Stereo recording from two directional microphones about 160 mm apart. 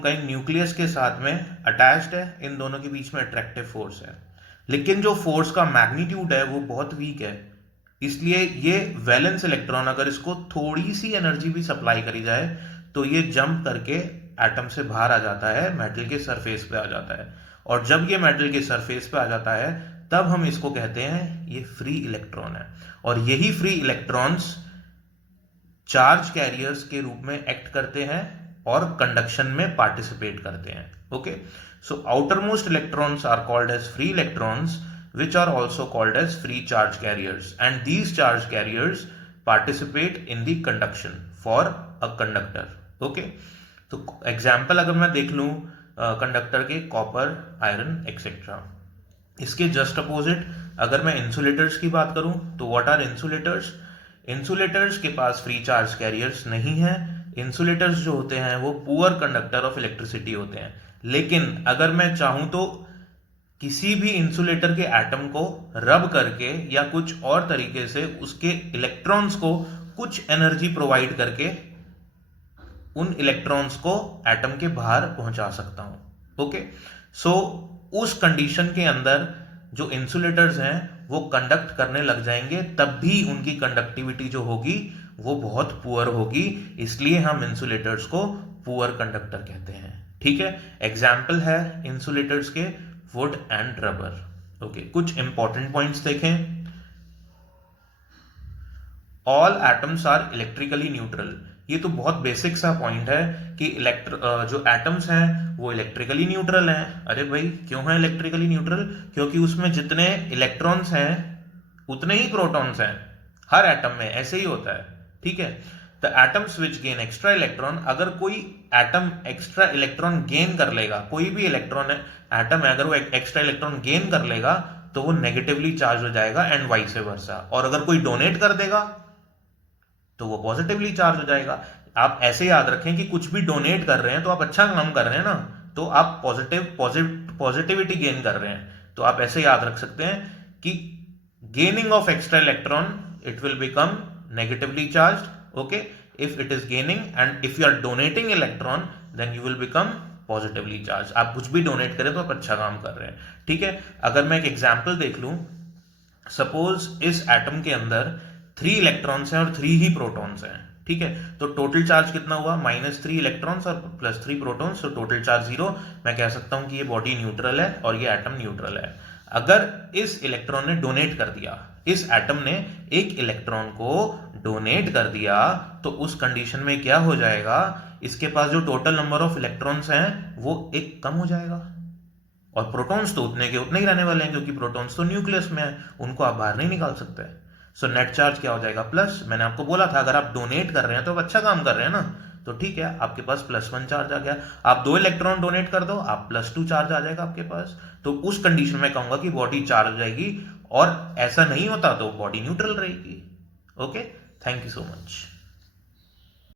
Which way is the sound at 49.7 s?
10° left (ahead or behind).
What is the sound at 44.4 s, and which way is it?
Speech, 15° left (ahead or behind).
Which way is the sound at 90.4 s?
15° left (ahead or behind).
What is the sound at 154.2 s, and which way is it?
A man's voice, 15° left (ahead or behind).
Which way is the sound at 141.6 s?
15° left (ahead or behind).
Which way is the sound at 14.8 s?
15° left (ahead or behind).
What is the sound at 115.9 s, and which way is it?
Speech, 15° left (ahead or behind).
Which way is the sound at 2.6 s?
20° left (ahead or behind).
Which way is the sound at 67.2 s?
15° left (ahead or behind).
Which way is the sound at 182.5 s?
15° left (ahead or behind).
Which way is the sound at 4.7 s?
20° left (ahead or behind).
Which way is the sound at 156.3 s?
15° left (ahead or behind).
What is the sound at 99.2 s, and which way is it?
A man's voice, 15° left (ahead or behind).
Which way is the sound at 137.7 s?
15° left (ahead or behind).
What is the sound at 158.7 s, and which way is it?
A man's voice, 15° left (ahead or behind).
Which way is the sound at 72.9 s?
15° left (ahead or behind).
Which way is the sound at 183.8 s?
15° left (ahead or behind).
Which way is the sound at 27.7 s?
15° left (ahead or behind).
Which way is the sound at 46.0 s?
15° left (ahead or behind).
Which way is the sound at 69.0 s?
15° left (ahead or behind).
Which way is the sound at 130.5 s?
15° left (ahead or behind).